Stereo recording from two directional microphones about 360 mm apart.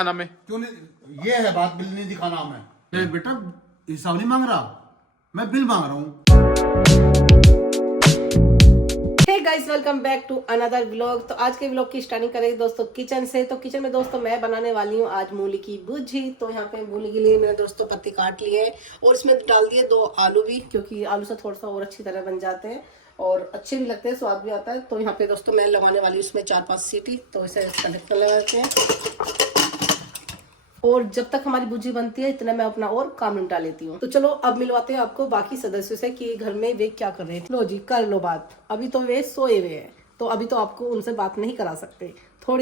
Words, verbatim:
नाम है? क्यों नहीं? ये है बात, बिल नहीं दिखाना हमें। बेटा हिसाब नहीं मांग रहा, मैं बिल मांग रहा हूँ। Hey guys, welcome back to another vlog. तो आज के व्लॉग की स्टार्टिंग करेंगे दोस्तों किचन से। तो किचन में दोस्तों मैं बनाने वाली हूँ आज मूली की भुर्जी। तो यहाँ पे मूली के लिए मैंने दोस्तों पत्ते काट लिए और इसमें डाल दिए दो आलू भी, क्योंकि आलू से थोड़ा सा और अच्छी तरह बन जाते हैं और अच्छे भी लगते हैं, स्वाद भी आता है। तो यहाँ पे दोस्तों मैं लगाने वाली हूँ इसमें चार पांच सीटी। तो इसे ढक्कन लगाते हैं और जब तक हमारी भुर्जी बनती है इतना मैं अपना और काम निपटा लेती हूँ। तो चलो अब मिलवाते हैं आपको बाकी सदस्यों से कि घर में वे क्या कर रहे थे। लो जी, कर लो बात। अभी तो वे सोए हुए हैं, तो अभी तो आपको उनसे बात नहीं करा सकते। थोड़ी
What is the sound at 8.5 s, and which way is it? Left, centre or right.
Speech, centre.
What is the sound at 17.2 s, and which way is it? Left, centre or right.
Speech, right.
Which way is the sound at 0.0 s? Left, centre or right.
Centre.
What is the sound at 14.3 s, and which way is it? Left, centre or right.
Speech, centre.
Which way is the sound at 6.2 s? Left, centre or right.
Centre.